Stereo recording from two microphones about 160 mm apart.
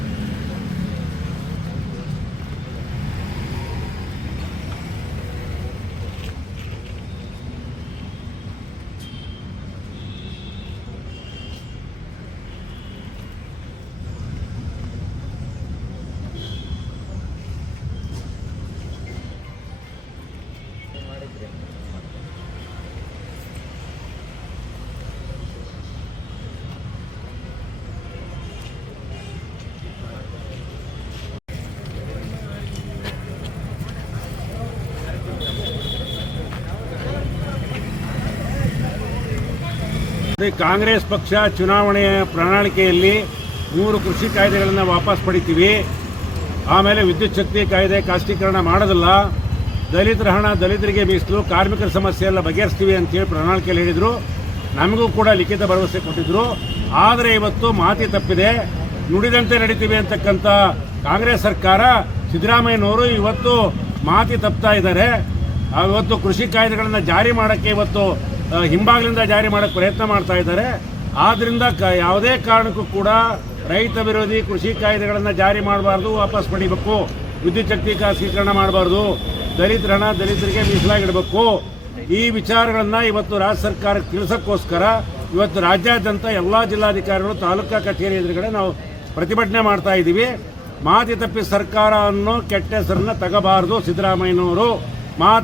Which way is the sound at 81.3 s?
5° left (ahead or behind).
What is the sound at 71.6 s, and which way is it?
A man's voice, 10° left (ahead or behind).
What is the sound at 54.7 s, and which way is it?
Speech, 5° left (ahead or behind).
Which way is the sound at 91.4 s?
Centre (ahead or behind).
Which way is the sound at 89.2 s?
10° left (ahead or behind).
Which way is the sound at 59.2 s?
15° left (ahead or behind).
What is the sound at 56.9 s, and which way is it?
A man's voice, 10° left (ahead or behind).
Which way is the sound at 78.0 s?
5° left (ahead or behind).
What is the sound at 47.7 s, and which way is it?
A man's voice, 10° left (ahead or behind).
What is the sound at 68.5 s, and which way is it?
Speech, 15° left (ahead or behind).